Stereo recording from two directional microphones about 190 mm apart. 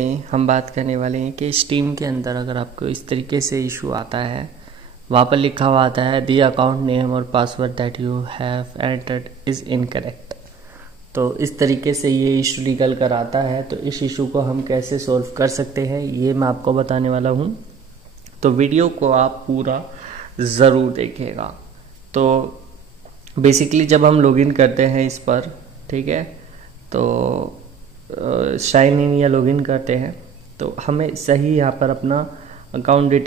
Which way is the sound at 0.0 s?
35° right (ahead or behind).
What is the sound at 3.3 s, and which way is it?
Speech, 15° right (ahead or behind).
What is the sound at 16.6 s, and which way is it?
Speech, 30° right (ahead or behind).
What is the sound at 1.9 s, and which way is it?
Speech, 15° right (ahead or behind).